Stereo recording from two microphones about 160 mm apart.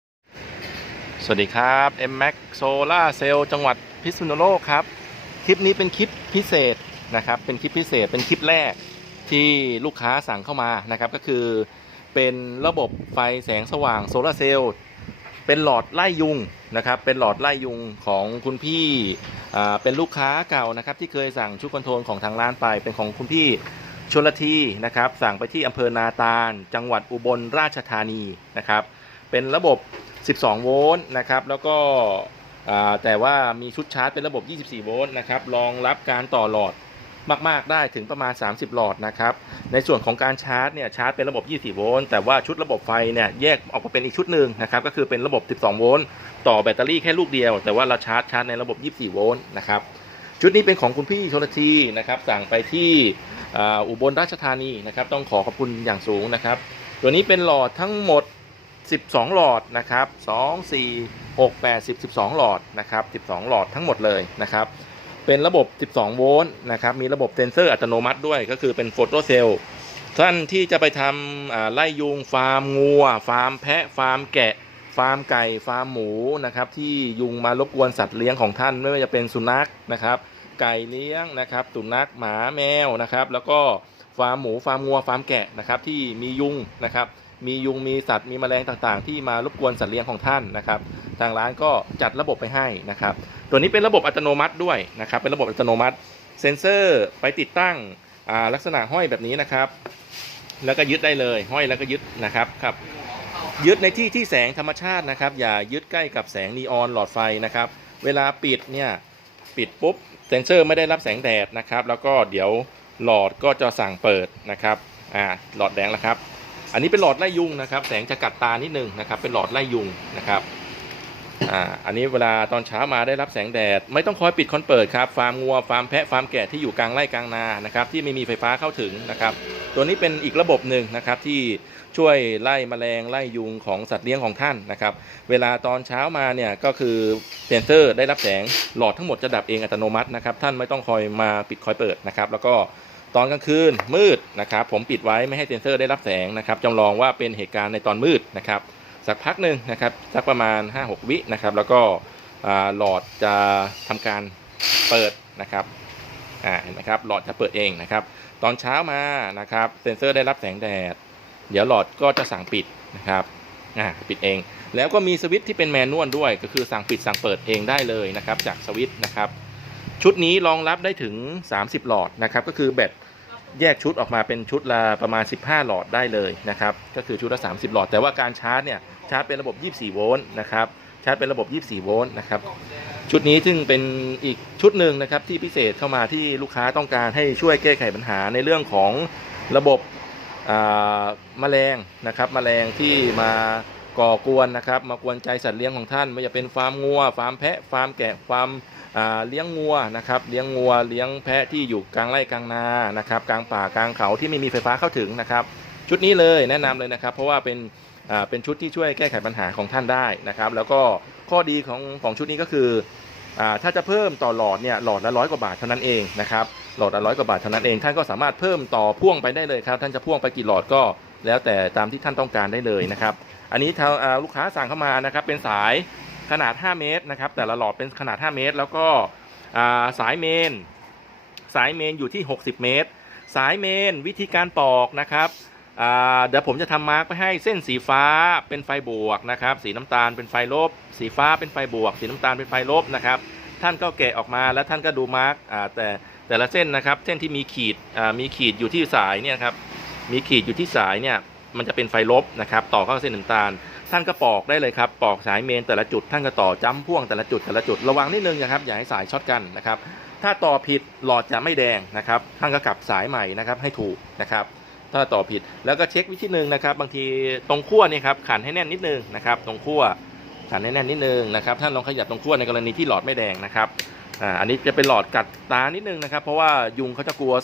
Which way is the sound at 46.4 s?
10° left (ahead or behind).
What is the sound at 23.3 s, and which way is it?
Speech, 20° left (ahead or behind).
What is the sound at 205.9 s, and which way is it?
Speech, 30° left (ahead or behind).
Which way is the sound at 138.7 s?
10° right (ahead or behind).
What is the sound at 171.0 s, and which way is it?
Speech, 15° left (ahead or behind).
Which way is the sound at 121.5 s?
10° right (ahead or behind).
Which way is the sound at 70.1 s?
Centre (ahead or behind).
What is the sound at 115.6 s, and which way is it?
Speech, 10° right (ahead or behind).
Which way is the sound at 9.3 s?
30° left (ahead or behind).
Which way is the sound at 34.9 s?
40° left (ahead or behind).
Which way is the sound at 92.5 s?
20° left (ahead or behind).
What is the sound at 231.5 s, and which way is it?
Speech, 10° left (ahead or behind).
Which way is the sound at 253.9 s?
15° left (ahead or behind).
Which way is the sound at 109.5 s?
10° right (ahead or behind).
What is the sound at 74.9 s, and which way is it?
Speech, 20° left (ahead or behind).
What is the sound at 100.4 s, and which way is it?
Speech, 10° right (ahead or behind).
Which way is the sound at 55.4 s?
20° left (ahead or behind).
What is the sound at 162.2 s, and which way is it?
Speech, 10° right (ahead or behind).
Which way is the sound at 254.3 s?
10° left (ahead or behind).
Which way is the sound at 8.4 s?
15° left (ahead or behind).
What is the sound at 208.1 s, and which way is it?
A man's voice, 25° left (ahead or behind).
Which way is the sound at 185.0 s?
25° left (ahead or behind).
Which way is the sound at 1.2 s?
Centre (ahead or behind).